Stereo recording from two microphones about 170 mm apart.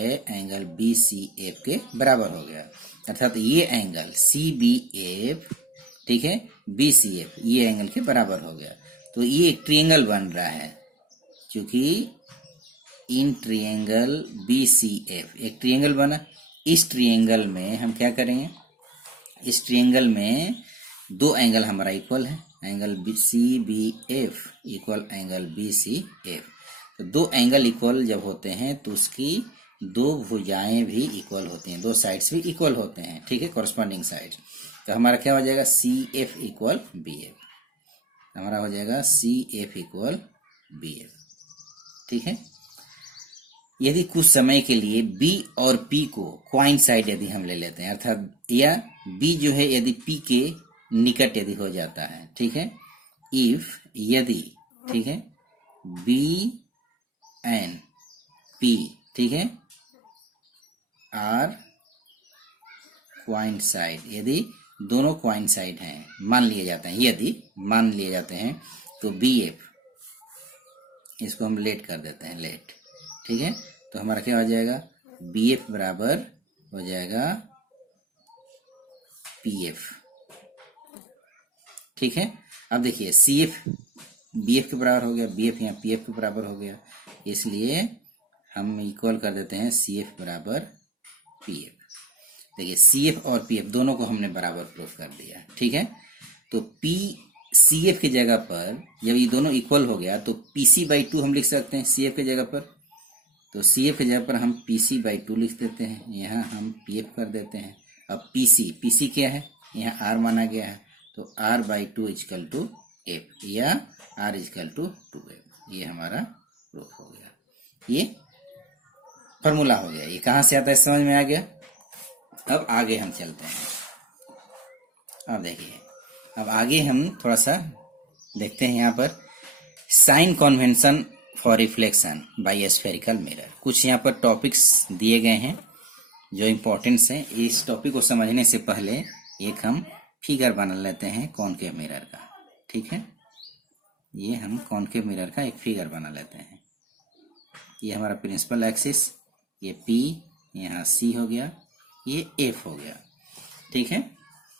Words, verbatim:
Angle B C F के बराबर हो गया, अर्थात ये एंगल सी बी एफ, ठीक है, बी सी एफ ये एंगल के बराबर हो गया। तो ये एक ट्रायंगल बन रहा है, क्योंकि in triangle B C F एक ट्रायंगल बना। इस ट्रायंगल में हम क्या करेंगे, इस ट्रायंगल में दो एंगल हमारा इक्वल है, angle C B F equal angle B C F. तो दो एंगल इक्वल जब होते हैं तो उसकी दो भुजाएं भी इक्वल होती हैं, दो साइड्स भी इक्वल होते हैं, ठीक है, कॉरस्पॉन्डिंग साइड्स। तो हमारा क्या हो जाएगा, C F equal B F, हमारा हो जाएगा C F equal B F, ठीक है। यदि कुछ समय के लिए B और P को कोइंसाइड यदि हम ले लेते हैं, अर्थात या B जो है यदि P के निकट यदि हो जाता है, ठीक है, इफ यदि, ठीक है, B एंड P, ठीक है, आर कोइंसाइड, यदि दोनों कोइंसाइड हैं, मान लिए जाते हैं, यदि मान लिए जाते हैं तो बी एफ, इसको हम लेट कर देते हैं, लेट, ठीक है। तो हमारा क्या हो जाएगा, बी एफ बराबर हो जाएगा पी एफ, ठीक है। अब देखिए सी एफ बी एफ के बराबर हो गया, बी एफ यहाँ पी एफ के बराबर हो गया, इसलिए हम इक्वल कर देते हैं सी एफ बराबर पी एफ। देखिए सी एफ और पी एफ दोनों को हमने बराबर प्रूफ कर दिया, ठीक है। तो पी सी एफ की जगह पर जब ये दोनों इक्वल हो गया तो पी सी बाई टू हम लिख सकते हैं सी एफ की जगह पर। तो सी एफ की जगह पर हम पी सी बाई टू लिख देते हैं, यहाँ हम पी एफ कर देते हैं। अब पी सी पी सी क्या है, यहाँ आर माना गया है, तो R by two is equal to F या are is equal to to F, ये हमारा प्रूफ हो गया, ये फॉर्मूला हो गया। ये कहाँ से आता है, समझ में आ गया। अब आगे हम चलते हैं। अब देखिए, अब आगे हम थोड़ा सा देखते हैं यहाँ पर sign convention for reflection by spherical mirror. कुछ यहाँ पर टॉपिक्स दिए गए हैं जो इम्पोर्टेंट्स हैं। इस टॉपिक को समझने से पहले एक हम फिगर बना लेते हैं कॉनकेव मिरर का, ठीक है। ये हम कॉनकेव मिरर का एक फिगर बना लेते हैं। ये हमारा प्रिंसिपल एक्सिस, ये P, यहाँ C हो गया, ये F हो गया, ठीक है।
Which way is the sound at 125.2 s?
55° right (ahead or behind).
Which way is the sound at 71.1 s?
60° right (ahead or behind).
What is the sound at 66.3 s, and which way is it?
Speech, 55° right (ahead or behind).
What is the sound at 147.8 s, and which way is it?
Speech, 65° right (ahead or behind).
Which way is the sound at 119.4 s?
55° right (ahead or behind).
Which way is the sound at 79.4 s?
60° right (ahead or behind).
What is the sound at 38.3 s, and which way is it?
Speech, 55° right (ahead or behind).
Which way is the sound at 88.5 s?
55° right (ahead or behind).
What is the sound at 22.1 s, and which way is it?
Speech, 55° right (ahead or behind).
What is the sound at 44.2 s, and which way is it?
Speech, 55° right (ahead or behind).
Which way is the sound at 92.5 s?
60° right (ahead or behind).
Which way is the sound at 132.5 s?
55° right (ahead or behind).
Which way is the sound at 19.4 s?
55° right (ahead or behind).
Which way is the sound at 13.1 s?
55° right (ahead or behind).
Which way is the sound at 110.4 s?
60° right (ahead or behind).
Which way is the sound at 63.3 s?
55° right (ahead or behind).